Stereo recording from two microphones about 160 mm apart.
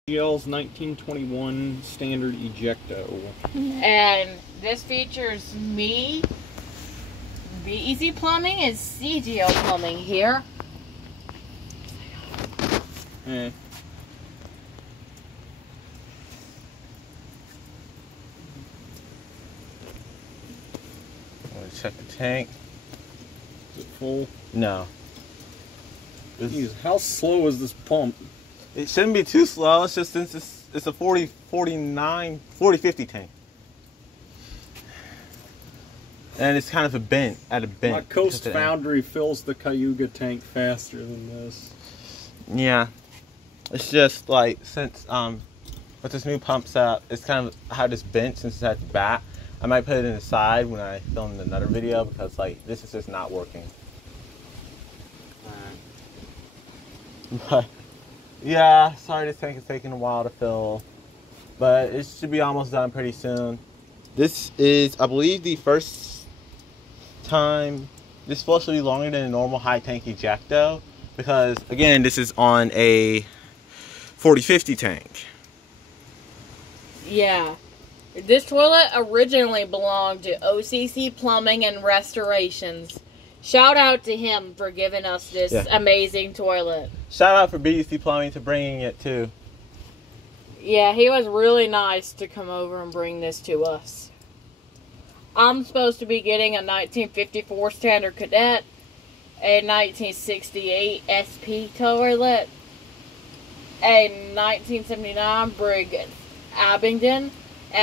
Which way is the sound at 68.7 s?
15° left (ahead or behind).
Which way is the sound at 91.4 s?
25° left (ahead or behind).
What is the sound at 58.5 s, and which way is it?
Speech, 5° left (ahead or behind).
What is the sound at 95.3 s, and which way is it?
Speech, 40° left (ahead or behind).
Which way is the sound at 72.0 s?
5° right (ahead or behind).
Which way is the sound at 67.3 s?
5° right (ahead or behind).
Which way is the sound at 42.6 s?
15° right (ahead or behind).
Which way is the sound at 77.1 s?
45° left (ahead or behind).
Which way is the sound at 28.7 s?
15° left (ahead or behind).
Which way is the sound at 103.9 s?
35° left (ahead or behind).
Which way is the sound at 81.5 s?
45° left (ahead or behind).